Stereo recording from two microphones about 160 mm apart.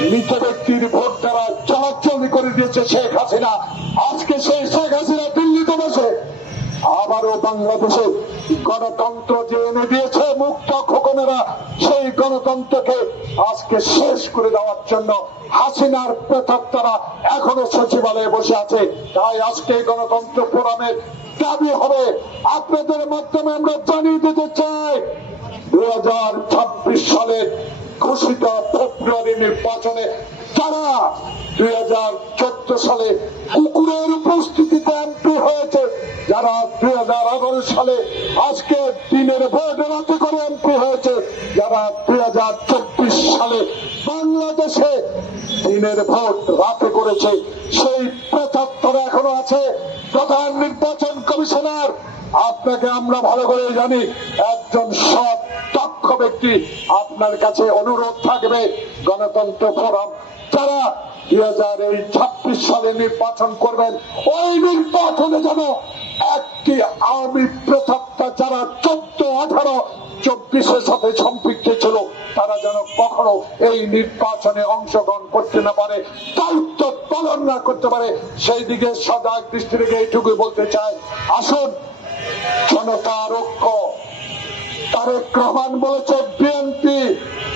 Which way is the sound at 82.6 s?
35° left (ahead or behind).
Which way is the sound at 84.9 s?
35° left (ahead or behind).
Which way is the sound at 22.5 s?
35° left (ahead or behind).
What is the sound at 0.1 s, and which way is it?
Music, 35° left (ahead or behind).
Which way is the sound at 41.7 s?
35° left (ahead or behind).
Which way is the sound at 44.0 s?
35° left (ahead or behind).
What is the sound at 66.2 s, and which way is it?
A man's voice, 35° left (ahead or behind).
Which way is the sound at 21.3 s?
35° left (ahead or behind).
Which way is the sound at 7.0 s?
35° left (ahead or behind).